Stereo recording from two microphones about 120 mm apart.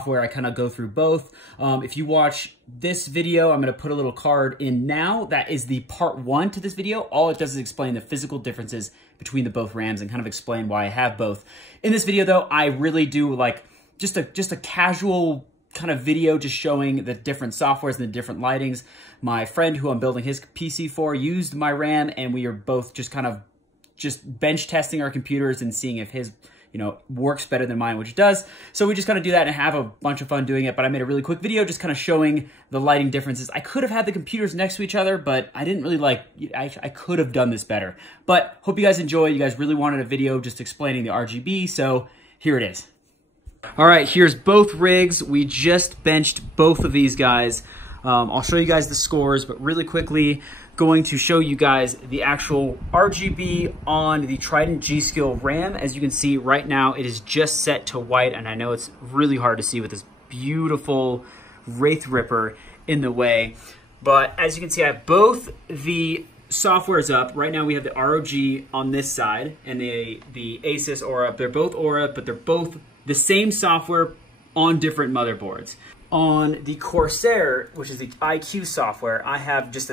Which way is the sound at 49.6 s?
30° right (ahead or behind).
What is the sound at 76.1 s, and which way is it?
Speech, 35° left (ahead or behind).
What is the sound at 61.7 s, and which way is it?
Speech, 25° right (ahead or behind).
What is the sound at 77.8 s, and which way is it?
Speech, 40° left (ahead or behind).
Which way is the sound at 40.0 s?
10° right (ahead or behind).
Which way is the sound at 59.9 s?
10° right (ahead or behind).